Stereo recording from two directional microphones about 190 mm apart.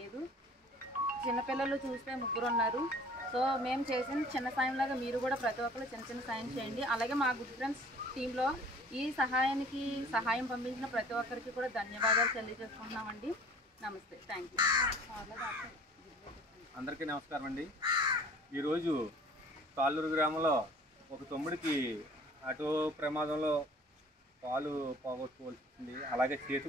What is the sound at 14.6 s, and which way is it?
Speech, 25° right (ahead or behind).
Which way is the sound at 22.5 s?
10° right (ahead or behind).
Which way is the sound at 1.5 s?
5° right (ahead or behind).